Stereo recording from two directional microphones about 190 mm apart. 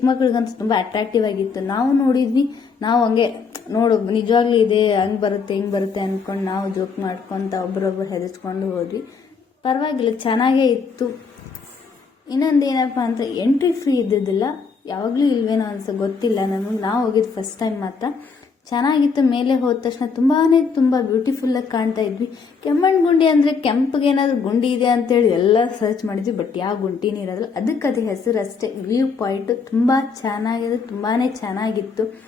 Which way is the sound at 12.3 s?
20° left (ahead or behind).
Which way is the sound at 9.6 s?
25° left (ahead or behind).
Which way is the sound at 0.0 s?
20° left (ahead or behind).